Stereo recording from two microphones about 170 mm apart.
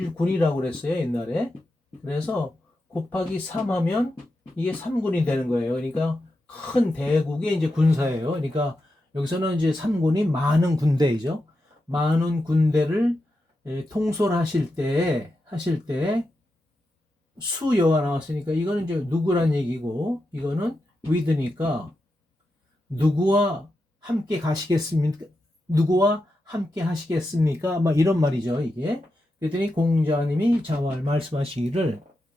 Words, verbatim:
일 군이라고 그랬어요 옛날에. 그래서 곱하기 삼 하면 이게 삼 군이 되는 거예요. 그러니까 큰 대국의 이제 군사예요. 그러니까 여기서는 이제 삼 군이 많은 군대이죠. 많은 군대를 통솔하실 때 하실 때 수여가 나왔으니까 이거는 이제 누구란 얘기고 이거는 with니까 누구와 함께 가시겠습니까? 누구와 함께 하시겠습니까? 막 이런 말이죠, 이게. 그랬더니 공자님이 자왈 말씀하시기를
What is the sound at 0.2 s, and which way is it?
Speech, 5° left (ahead or behind).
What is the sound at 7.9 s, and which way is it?
Speech, 25° right (ahead or behind).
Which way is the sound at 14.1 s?
20° right (ahead or behind).